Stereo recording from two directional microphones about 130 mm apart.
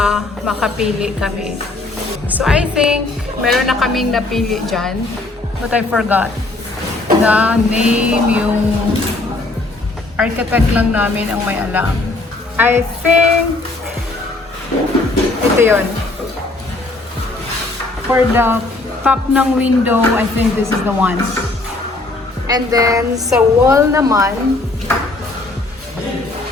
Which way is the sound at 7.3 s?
10° right (ahead or behind).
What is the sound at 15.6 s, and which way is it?
Speech, 15° right (ahead or behind).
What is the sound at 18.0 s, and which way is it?
Speech, 15° right (ahead or behind).